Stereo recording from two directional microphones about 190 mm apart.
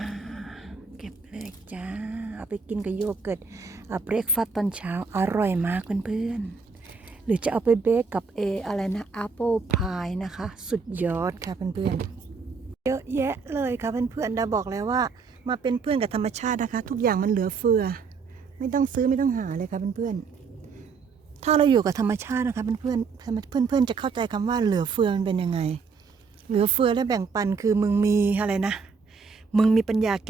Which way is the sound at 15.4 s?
25° right (ahead or behind).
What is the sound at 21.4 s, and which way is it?
A woman's voice, 30° right (ahead or behind).